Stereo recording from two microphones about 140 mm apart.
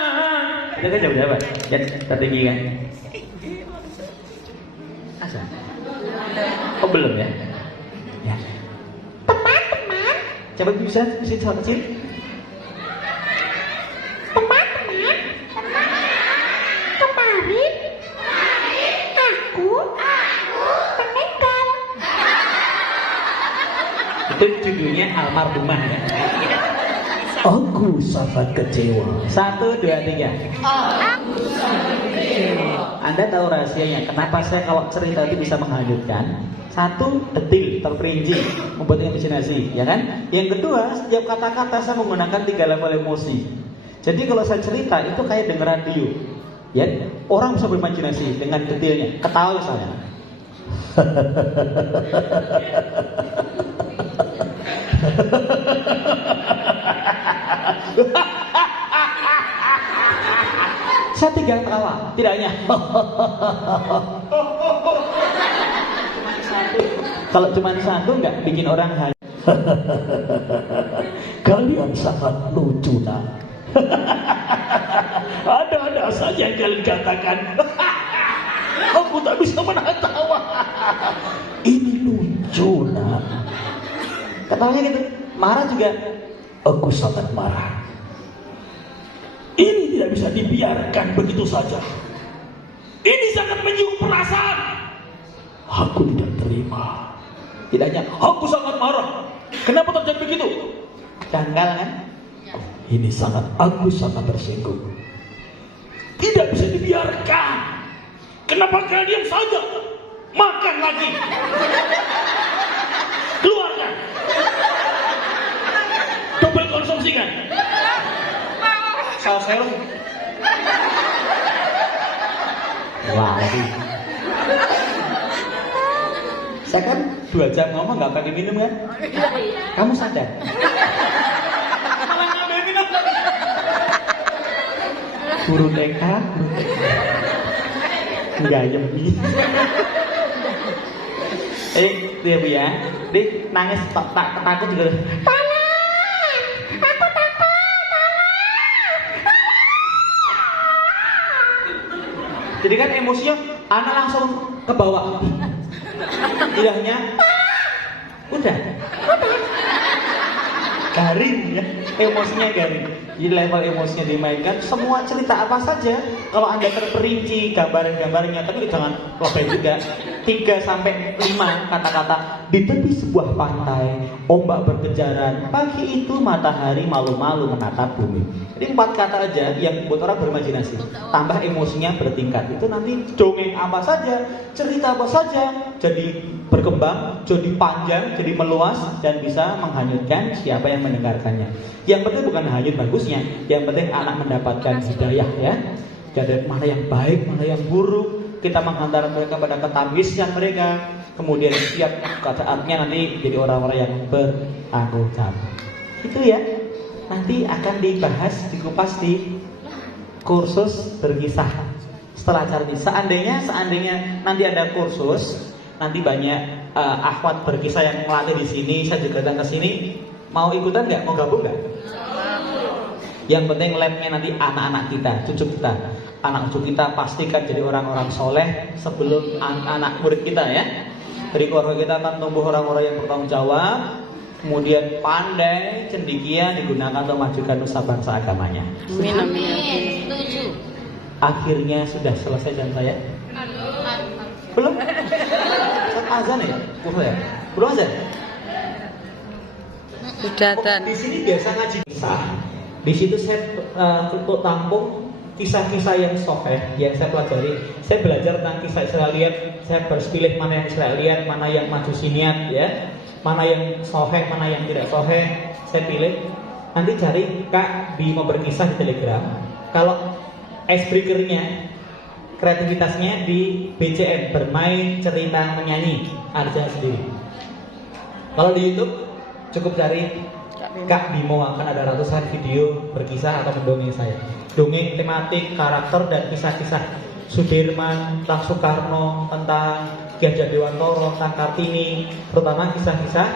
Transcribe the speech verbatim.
Nó cái chồng thế vậy, jadi tak tinggi kan? Asa? Oh belum ya? Ya. Teman-teman, coba bisa bisa soal kecil. Teman-teman, kemarin aku meninggal. Itu judulnya almarhumah ya. Aku sangat kecewa. Satu, dua, tiga. Aku sangat kecewa. Anda tahu rahasianya? Kenapa saya kalau cerita itu bisa menghanyutkan? Satu, detil, terperinci, membuat imajinasi, ya kan? Yang kedua, setiap kata-kata saya menggunakan tiga level emosi. Jadi kalau saya cerita itu kayak denger radio, ya. Orang bisa berimajinasi dengan detilnya. Ketawa saya. Saya tinggal ketawa, tidak hanya kalau cuma satu nggak bikin orang hal. Kalian sangat lucu nak. Ada-ada saja yang kalian katakan. Aku tak bisa menahan tawa. Ini lucu nak. Ketawanya gitu. Marah juga. Aku sangat marah. Ini tidak bisa dibiarkan begitu saja. Ini sangat menyinggung perasaan. Aku tidak terima. Tidak hanya aku sangat marah. Kenapa terjadi begitu? Janggal kan? Ini sangat, aku sangat tersinggung. Tidak bisa dibiarkan. Kenapa kalian saja makan lagi? Keluarkan. Double konsumsi kan? Sel-sel. Lari. Saya kan dua jam ngomong nggak pakai minum kan? Kamu sadar? Malah ngambil minum. Guru T K, nggak nyembi. Eh, dia ya, dia nangis tak tak takut juga. Jadi kan emosinya anak langsung ke bawah. Tidak hanya udah garing ya, emosinya garing. Di level emosinya dimainkan, semua cerita apa saja kalau Anda terperinci gambar-gambarnya, tapi jangan lebih juga. tiga sampai lima kata-kata. Di tepi sebuah pantai, ombak berkejaran, pagi itu matahari malu-malu menatap bumi. Jadi empat kata aja yang buat orang berimajinasi. Tambah emosinya bertingkat. Itu nanti dongeng apa saja, cerita apa saja, jadi berkembang, jadi panjang, jadi meluas, dan bisa menghanyutkan siapa yang mendengarkannya. Yang penting bukan hanyut bagusnya, yang penting anak mendapatkan hidayah ya. Jadi mana yang baik, mana yang buruk. Kita menghantar mereka pada ketamiskan mereka. Kemudian setiap saatnya nanti jadi orang-orang yang bertanggung jawab. Itu ya. Nanti akan dibahas, dikupas di kursus berkisah setelah acara ini. Seandainya, seandainya nanti ada kursus, nanti banyak uh, akhwat berkisah yang melatih di sini. Saya juga datang ke sini. Mau ikutan nggak? Mau gabung nggak? Yang penting labnya nanti anak-anak kita, cucu kita. Anak cucu kita pastikan jadi orang-orang soleh sebelum anak murid kita ya. Dari keluarga kita akan tumbuh orang-orang yang bertanggung jawab, kemudian pandai, cendekia digunakan untuk memajukan nusa bangsa agamanya. Amin, amin. Akhirnya sudah selesai jam saya. Belum? Saat azan ya? Belum ya? Belum azan? Sudah azan. Oh, di sini biasa ngaji kisah. Di situ saya uh, untuk tampung kisah-kisah yang sahih yang saya pelajari. Saya belajar tentang kisah Israeliat. Saya berpilih mana yang Israeliat, mana yang majusiniat, ya, mana yang sahih, mana yang tidak sahih. Saya pilih. Nanti cari Kak di mau berkisah di Telegram. Kalau icebreakernya, kreativitasnya di B C M, bermain, cerita, menyanyi, ada sendiri. Kalau di YouTube cukup cari Kak Bimo, akan ada ratusan video berkisah atau mendongeng saya. Dongeng tematik, karakter dan kisah-kisah Sudirman, tentang Soekarno, tentang Ki Hajar Dewantoro, tentang Kartini, terutama kisah-kisah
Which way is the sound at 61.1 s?
35° left (ahead or behind).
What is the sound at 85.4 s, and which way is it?
A man's voice, 40° left (ahead or behind).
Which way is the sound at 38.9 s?
30° left (ahead or behind).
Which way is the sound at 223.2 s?
35° left (ahead or behind).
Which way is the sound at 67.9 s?
35° left (ahead or behind).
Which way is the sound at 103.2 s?
40° left (ahead or behind).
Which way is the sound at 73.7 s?
35° left (ahead or behind).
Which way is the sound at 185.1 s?
35° left (ahead or behind).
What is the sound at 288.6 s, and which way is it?
A man's voice, 35° left (ahead or behind).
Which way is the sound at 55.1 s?
30° left (ahead or behind).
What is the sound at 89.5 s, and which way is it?
A man's voice, 40° left (ahead or behind).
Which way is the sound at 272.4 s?
40° left (ahead or behind).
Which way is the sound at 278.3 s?
40° left (ahead or behind).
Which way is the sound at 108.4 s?
40° left (ahead or behind).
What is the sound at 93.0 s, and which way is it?
Speech, 40° left (ahead or behind).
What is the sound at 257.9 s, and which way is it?
A man's voice, 45° left (ahead or behind).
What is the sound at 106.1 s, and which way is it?
Music, 40° left (ahead or behind).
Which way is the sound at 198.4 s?
35° left (ahead or behind).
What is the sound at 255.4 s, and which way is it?
A man's voice, 35° left (ahead or behind).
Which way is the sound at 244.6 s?
35° left (ahead or behind).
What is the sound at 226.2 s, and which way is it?
A man's voice, 35° left (ahead or behind).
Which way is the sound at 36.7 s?
30° left (ahead or behind).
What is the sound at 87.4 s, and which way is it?
A man's voice, 35° left (ahead or behind).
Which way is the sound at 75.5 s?
35° left (ahead or behind).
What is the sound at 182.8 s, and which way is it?
A man's voice, 35° left (ahead or behind).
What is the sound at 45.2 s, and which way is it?
A man's voice, 30° left (ahead or behind).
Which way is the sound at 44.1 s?
30° left (ahead or behind).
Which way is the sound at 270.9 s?
40° left (ahead or behind).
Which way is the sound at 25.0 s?
40° left (ahead or behind).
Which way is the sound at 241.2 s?
35° left (ahead or behind).